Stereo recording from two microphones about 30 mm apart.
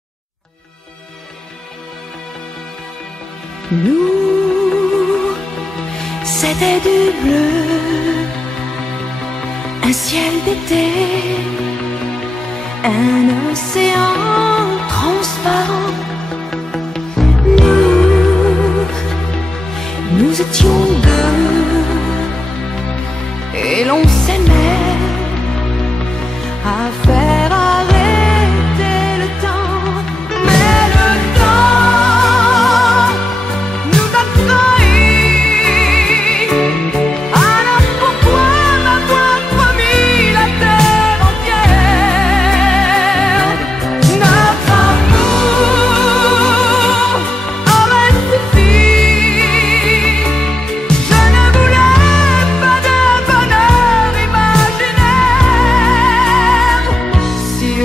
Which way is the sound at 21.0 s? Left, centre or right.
Left.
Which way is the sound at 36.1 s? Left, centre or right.
Left.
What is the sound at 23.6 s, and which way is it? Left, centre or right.
Music, left.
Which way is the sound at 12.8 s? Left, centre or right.
Centre.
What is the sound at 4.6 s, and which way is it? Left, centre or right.
Music, left.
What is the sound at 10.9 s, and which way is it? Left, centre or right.
Music, centre.